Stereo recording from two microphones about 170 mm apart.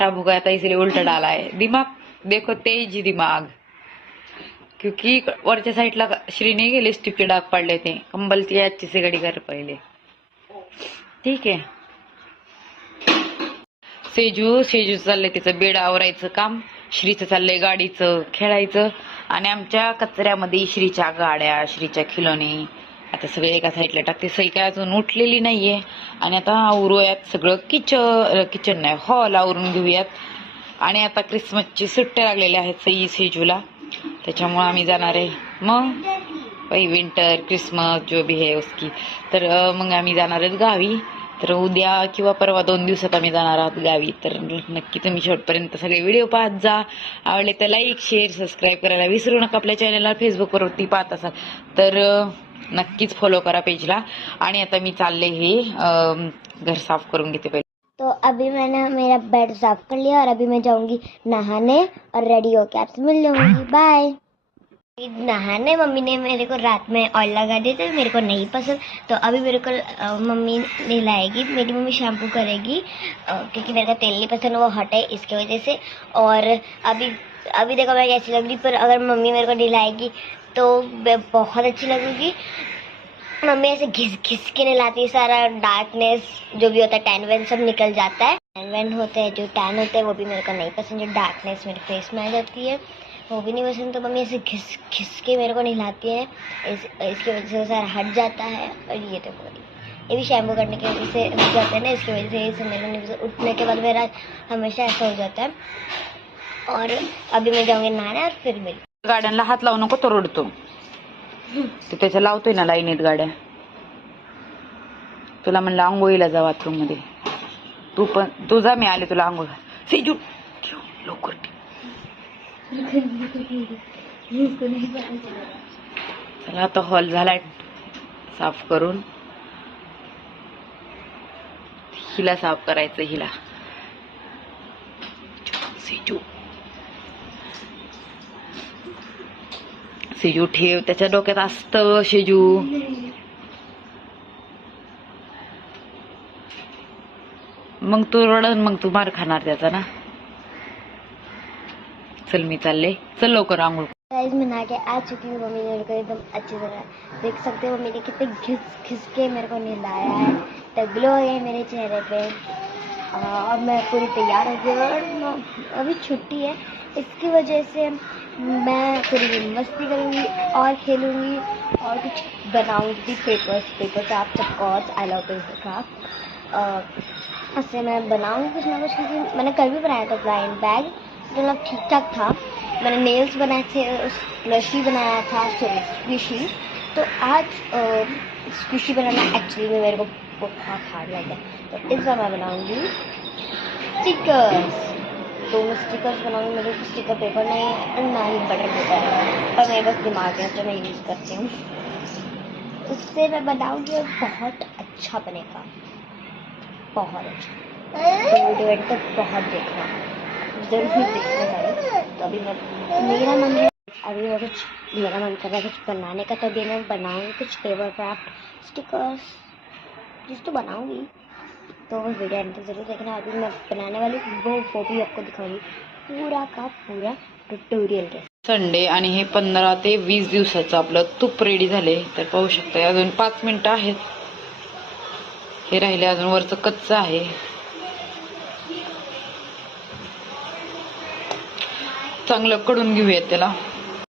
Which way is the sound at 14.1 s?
30° left (ahead or behind).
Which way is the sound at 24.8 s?
15° left (ahead or behind).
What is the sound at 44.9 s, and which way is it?
Speech, 30° left (ahead or behind).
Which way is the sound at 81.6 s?
Centre (ahead or behind).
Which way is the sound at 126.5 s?
10° left (ahead or behind).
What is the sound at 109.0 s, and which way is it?
Speech, 10° left (ahead or behind).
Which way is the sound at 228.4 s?
10° left (ahead or behind).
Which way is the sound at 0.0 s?
5° right (ahead or behind).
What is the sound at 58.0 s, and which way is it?
Speech, 35° left (ahead or behind).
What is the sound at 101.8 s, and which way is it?
A woman's voice, centre (ahead or behind).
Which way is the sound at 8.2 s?
15° left (ahead or behind).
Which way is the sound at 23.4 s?
35° left (ahead or behind).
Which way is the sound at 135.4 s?
20° left (ahead or behind).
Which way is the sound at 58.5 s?
50° left (ahead or behind).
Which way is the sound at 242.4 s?
10° left (ahead or behind).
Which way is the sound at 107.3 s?
5° right (ahead or behind).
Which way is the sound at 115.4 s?
15° left (ahead or behind).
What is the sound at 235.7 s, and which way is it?
A woman's voice, 10° left (ahead or behind).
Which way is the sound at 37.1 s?
20° left (ahead or behind).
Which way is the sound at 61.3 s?
40° left (ahead or behind).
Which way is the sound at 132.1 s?
Centre (ahead or behind).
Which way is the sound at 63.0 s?
35° left (ahead or behind).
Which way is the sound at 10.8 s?
10° left (ahead or behind).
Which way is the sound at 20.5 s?
10° left (ahead or behind).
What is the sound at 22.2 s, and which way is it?
Speech, 20° left (ahead or behind).